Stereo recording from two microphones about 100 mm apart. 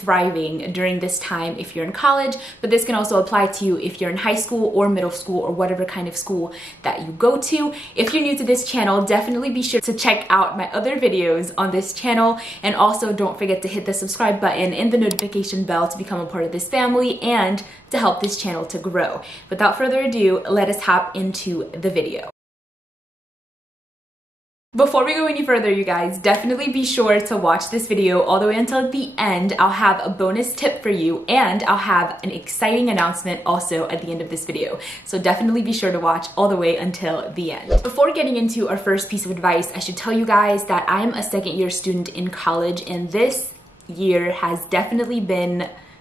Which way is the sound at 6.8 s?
5° right (ahead or behind).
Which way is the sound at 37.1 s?
5° right (ahead or behind).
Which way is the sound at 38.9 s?
10° left (ahead or behind).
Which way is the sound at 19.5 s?
10° right (ahead or behind).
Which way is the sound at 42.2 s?
Centre (ahead or behind).